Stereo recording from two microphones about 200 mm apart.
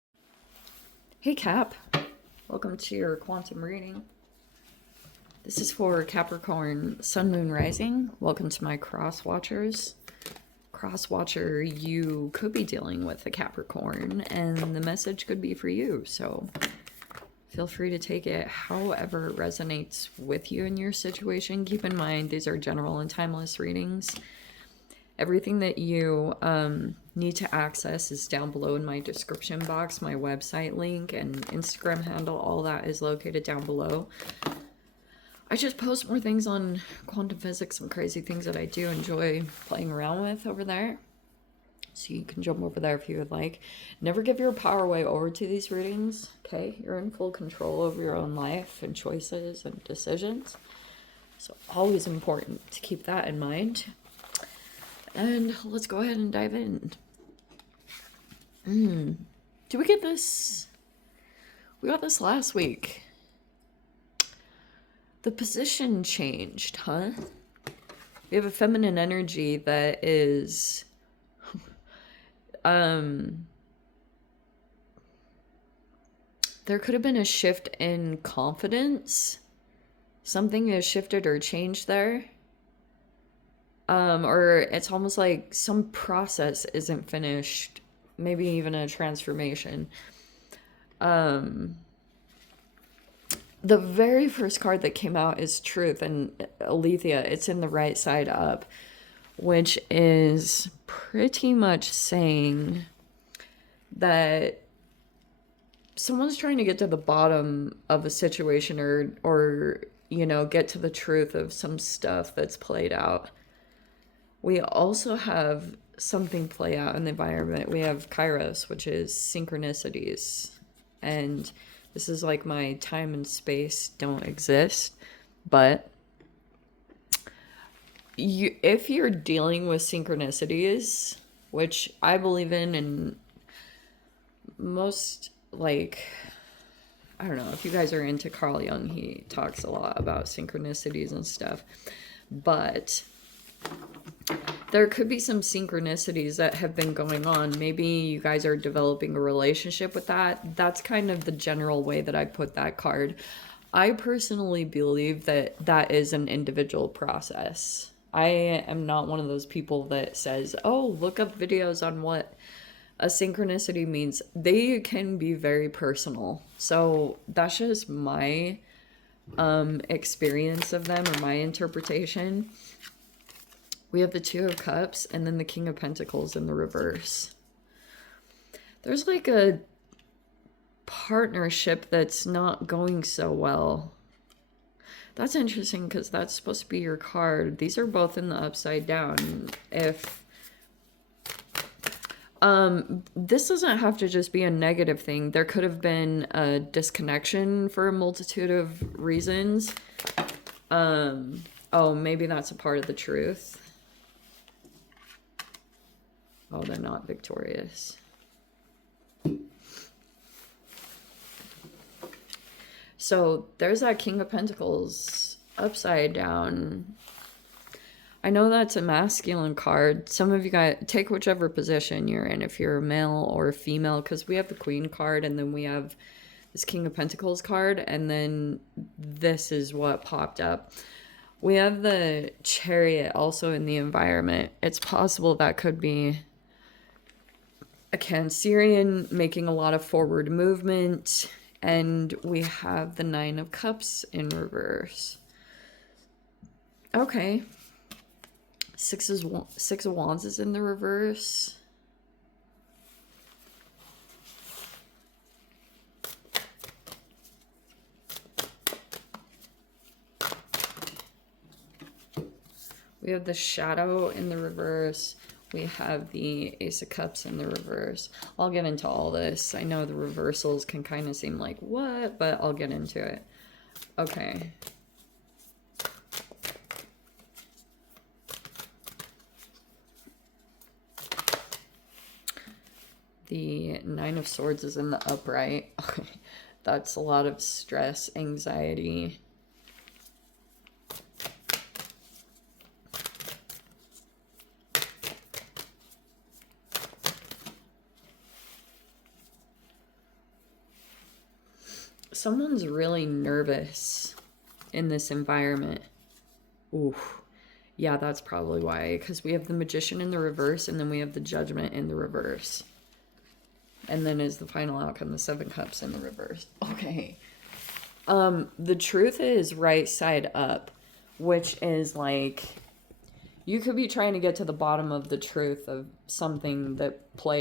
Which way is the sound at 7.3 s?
45° left (ahead or behind).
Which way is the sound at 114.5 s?
55° left (ahead or behind).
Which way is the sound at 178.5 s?
60° left (ahead or behind).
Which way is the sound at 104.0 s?
45° left (ahead or behind).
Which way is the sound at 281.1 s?
15° left (ahead or behind).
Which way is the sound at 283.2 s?
55° left (ahead or behind).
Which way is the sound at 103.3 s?
50° left (ahead or behind).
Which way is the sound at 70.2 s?
50° left (ahead or behind).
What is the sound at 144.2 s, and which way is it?
Speech, 55° left (ahead or behind).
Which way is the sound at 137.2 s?
55° left (ahead or behind).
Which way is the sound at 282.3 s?
60° left (ahead or behind).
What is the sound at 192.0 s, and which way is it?
Speech, 65° left (ahead or behind).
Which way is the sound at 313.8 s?
60° left (ahead or behind).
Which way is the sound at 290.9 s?
20° left (ahead or behind).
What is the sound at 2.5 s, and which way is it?
Speech, 60° left (ahead or behind).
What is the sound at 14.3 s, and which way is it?
Speech, 60° left (ahead or behind).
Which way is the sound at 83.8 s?
50° left (ahead or behind).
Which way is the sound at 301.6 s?
60° left (ahead or behind).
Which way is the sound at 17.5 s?
60° left (ahead or behind).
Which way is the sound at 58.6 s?
50° left (ahead or behind).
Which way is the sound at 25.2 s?
60° left (ahead or behind).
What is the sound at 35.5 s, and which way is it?
Speech, 60° left (ahead or behind).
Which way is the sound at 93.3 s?
45° left (ahead or behind).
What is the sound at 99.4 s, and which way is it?
Speech, 55° left (ahead or behind).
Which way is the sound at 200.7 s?
65° left (ahead or behind).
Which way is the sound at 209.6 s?
50° left (ahead or behind).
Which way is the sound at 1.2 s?
35° left (ahead or behind).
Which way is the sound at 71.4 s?
50° left (ahead or behind).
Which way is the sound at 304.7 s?
55° left (ahead or behind).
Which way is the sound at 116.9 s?
45° left (ahead or behind).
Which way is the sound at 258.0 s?
20° left (ahead or behind).